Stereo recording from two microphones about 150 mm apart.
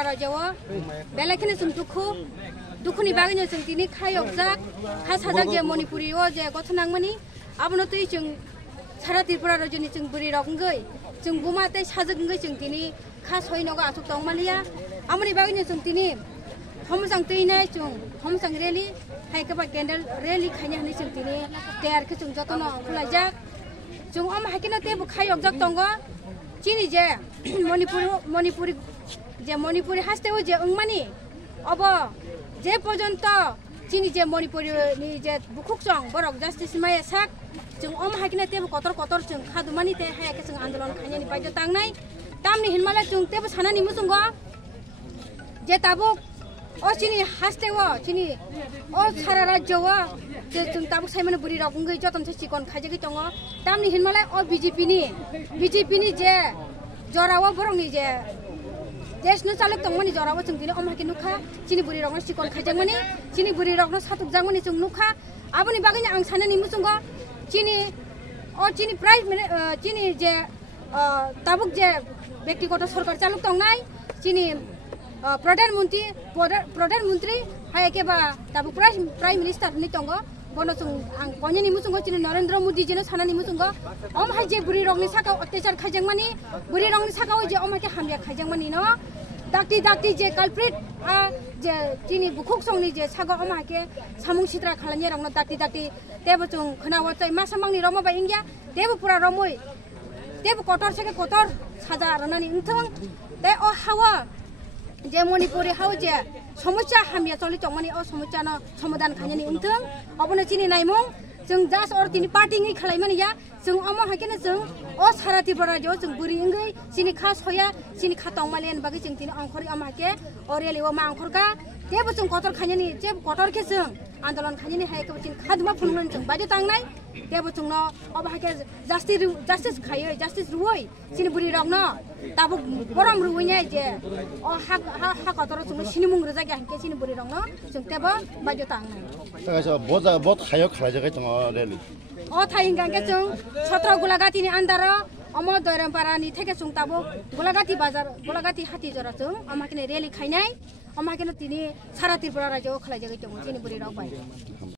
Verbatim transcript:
Rajawa, Belakin Suntuku, Dukuni Bagin Santini, Kayok Zak, Hasadak Monipuri, Gotanangmani, Abnotation, Sarati Rajani Buri Rockungay, Jungumate Hazangai Santini, Kashoinoga to Tomalia, Amani Bagin Santini, Homsang Tina, Homsang Rally, Haikaba Kendall, Rally Kanyani Santini, they are Kisung Jotano, Kulajak, Jung Am Hakinote, Kayok Zatonga, Chini Jay, Monipuri, Monipuri. যে মণিপুরি হাসতেও যে উংমানি of যে পর্যন্ত চিনি যে মণিপুরি যে বুকুকচং বরক justice মাই সাক जों अम हाकिना तेब Qatar Qatar जों खादुमानि ते हायाके जों आन्दोलन खायनि बायजो तांनाय तामनि हिनमाला जों तेब सानानि मुसुंगो जे ताबो ओ चिनि हास्तेवो चिनि ओ सारा राज्यवो जे जों ताबो साइमाने बुरि रगुंगै जतन से सिकन खाजेगै दङ तामनि हिनमाला ओ बीजेपी नि बीजेपी नि जे जरावो बरंनि जे देशनो चालक दंमोनि जरावो जों दिनै अम हाकि नुखा चिनि बुरि रगन सिकन खाजेगमनि चिनि बुरि रगन सातुकजांमनि जों नुखा आबोनि बागैनो आं साननि मुसुंगो चीनी और चीनी प्राइस में चीनी जे ताबुक जे व्यक्तिगत सरकार चालू तंगनाय चीनी प्रधानमंत्री प्रधानमंत्री हाय के बा ताबुक प्राइस प्राइम मिनिस्टर नि तंगो बनो जों आं पन्यानि मुसुंगो चीनी नरेंद्र मोदी जिनो सानानि मुसुंगो अम हाय जे बुरि रंगनि साकाव अत्याचार खायजोंमानि बुरि रंगनि साकाव जे अम हाय हामया खायजोंमानि न दाक्ति दाक्ति जे कल्प्रिट आ जे चीनी बुखुक संनि जे सागा अम हाय के सामुं सित्रा खालानि रंगनो दाक्ति दाक्ति तेब जों खोनावा चाइ मासामांनि रमो बा इंगिया तेब पुरा रमोय तेब कटर सेके कटर साजा रनानि इंथों ते ओ हावा जे मणिपुरी हाव जे समस्या हामिया चलि तंमानि ओ समस्या न समाधान खायनि इंथों अबनो चिनि नायमुं जों जास और तिनि पार्टिंगै खालायमानि या जों अम हायकेनो जों ओ साराति बराजो जों बुरि इंगै चिनि खा सया चिनि खा तंमालियन बागै जों तिनि अंखरि अम हायके अरेलिवा मा अंखरका तेब जों कटर खायनि जेब कटर के जों आन्दोलन खायनि हाय के चिन खादमा फुनमन जों बायदि तांनाय तेब जों न अब हायके जस्टिस जस्टिस खायै जस्टिस रुवै चिनि बुरि रंगन ताबो गरम रुवैनाय जे अ हा हा कटर जों सिनिमुं रजागे हायके चिनि बुरि रंगन जों तेब बायदि तांनाय तागासा बजा बत खायो खालाजगे जों रेलि अ थाइंगाके जों सत्रह गुलागातिनि आन्दार अम दयरामपारानि थेके जों ताबो गुलागाति बाजार गुलागाति हाति जरा जों अमाकिने रेलि खायनाय अमाकिने तिनि सारा त्रिपुरा राज्यआव खालायजगे जों चिनि बुरि राव बाय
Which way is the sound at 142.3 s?
15° right (ahead or behind).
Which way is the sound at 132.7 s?
20° right (ahead or behind).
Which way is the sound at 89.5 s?
20° right (ahead or behind).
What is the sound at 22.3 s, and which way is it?
Speech, 20° right (ahead or behind).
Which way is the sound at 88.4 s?
20° right (ahead or behind).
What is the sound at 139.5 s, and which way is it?
Speech, 90° right.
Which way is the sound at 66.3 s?
20° right (ahead or behind).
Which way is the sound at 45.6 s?
15° right (ahead or behind).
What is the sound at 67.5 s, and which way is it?
A woman's voice, 20° right (ahead or behind).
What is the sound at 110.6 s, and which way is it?
A woman's voice, 15° right (ahead or behind).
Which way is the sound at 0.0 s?
10° right (ahead or behind).